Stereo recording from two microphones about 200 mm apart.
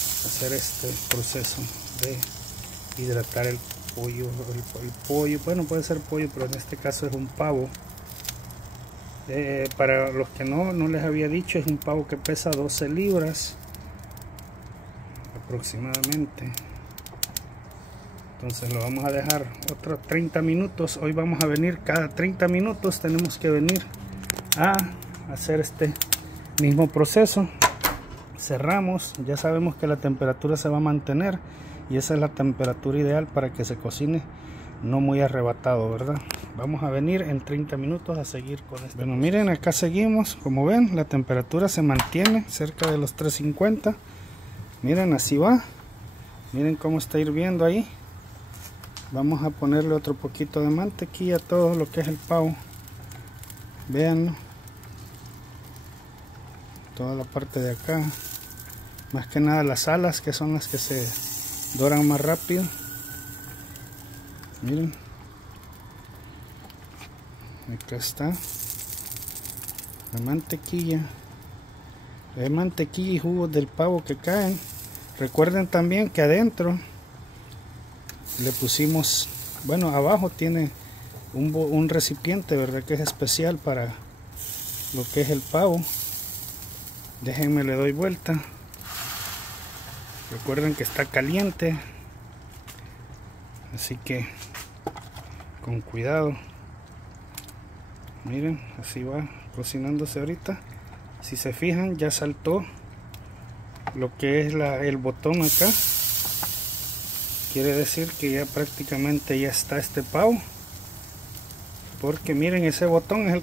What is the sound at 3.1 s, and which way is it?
Speech, 20° right (ahead or behind).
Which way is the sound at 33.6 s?
30° right (ahead or behind).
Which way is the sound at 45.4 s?
20° left (ahead or behind).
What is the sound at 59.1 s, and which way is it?
Speech, 20° left (ahead or behind).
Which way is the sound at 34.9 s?
5° right (ahead or behind).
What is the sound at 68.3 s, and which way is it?
Speech, centre (ahead or behind).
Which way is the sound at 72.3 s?
20° left (ahead or behind).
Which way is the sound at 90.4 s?
5° left (ahead or behind).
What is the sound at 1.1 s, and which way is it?
Speech, 15° right (ahead or behind).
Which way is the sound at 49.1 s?
20° left (ahead or behind).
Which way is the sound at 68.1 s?
20° left (ahead or behind).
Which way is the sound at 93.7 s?
10° left (ahead or behind).